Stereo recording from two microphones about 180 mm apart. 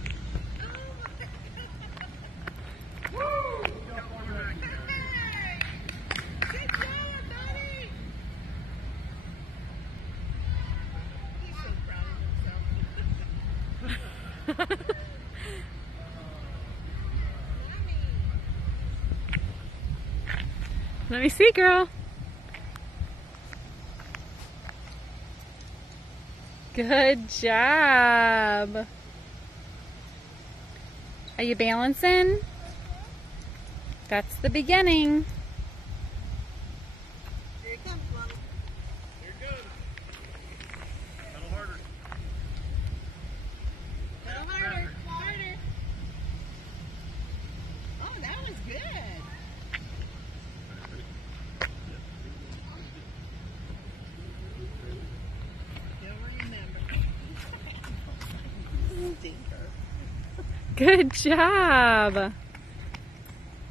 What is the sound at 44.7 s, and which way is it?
Vehicle, 50° left (ahead or behind).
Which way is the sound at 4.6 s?
50° left (ahead or behind).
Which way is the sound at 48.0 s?
45° left (ahead or behind).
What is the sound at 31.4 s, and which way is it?
Speech, 5° left (ahead or behind).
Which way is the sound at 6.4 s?
50° left (ahead or behind).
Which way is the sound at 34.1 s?
5° left (ahead or behind).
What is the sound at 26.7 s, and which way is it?
Speech, 5° left (ahead or behind).